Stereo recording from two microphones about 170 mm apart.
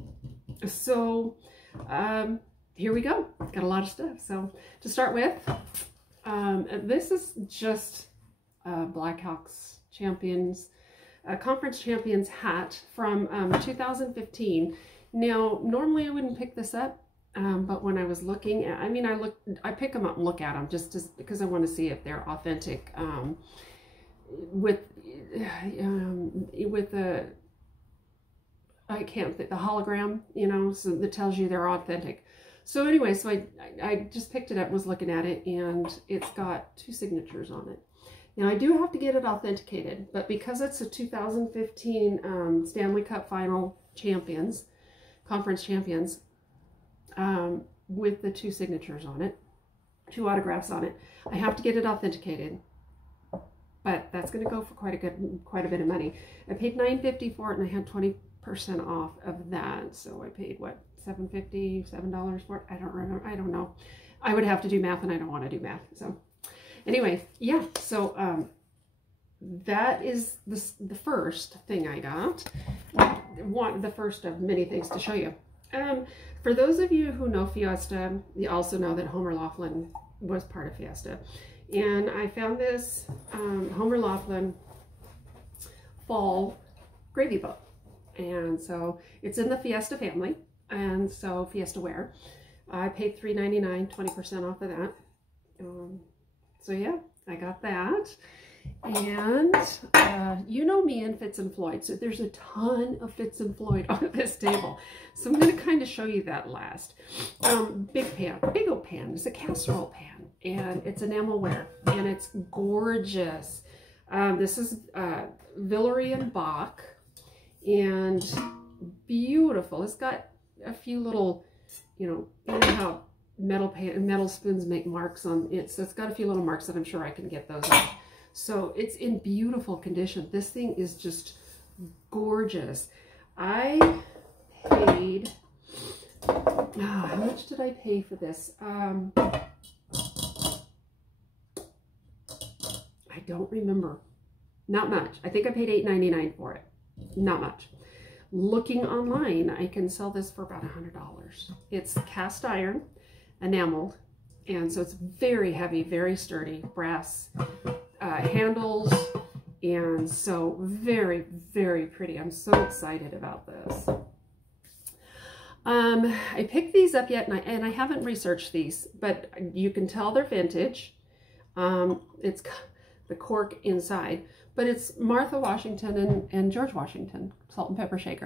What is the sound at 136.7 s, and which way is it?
Speech, 5° right (ahead or behind).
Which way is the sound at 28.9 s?
Centre (ahead or behind).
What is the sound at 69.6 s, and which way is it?
Speech, 5° right (ahead or behind).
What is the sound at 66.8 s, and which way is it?
Speech, 5° right (ahead or behind).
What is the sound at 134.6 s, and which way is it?
Dishes, 15° right (ahead or behind).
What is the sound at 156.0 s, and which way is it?
A woman's voice, centre (ahead or behind).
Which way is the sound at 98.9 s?
10° left (ahead or behind).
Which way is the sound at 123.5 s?
5° right (ahead or behind).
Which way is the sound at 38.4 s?
15° left (ahead or behind).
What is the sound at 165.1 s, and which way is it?
A woman's voice, centre (ahead or behind).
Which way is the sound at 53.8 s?
10° right (ahead or behind).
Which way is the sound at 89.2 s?
Centre (ahead or behind).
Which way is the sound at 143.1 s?
15° right (ahead or behind).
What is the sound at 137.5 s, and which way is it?
A woman's voice, 20° right (ahead or behind).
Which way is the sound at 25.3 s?
Centre (ahead or behind).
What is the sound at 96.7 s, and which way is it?
Speech, 5° right (ahead or behind).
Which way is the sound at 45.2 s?
Centre (ahead or behind).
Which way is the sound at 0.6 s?
10° right (ahead or behind).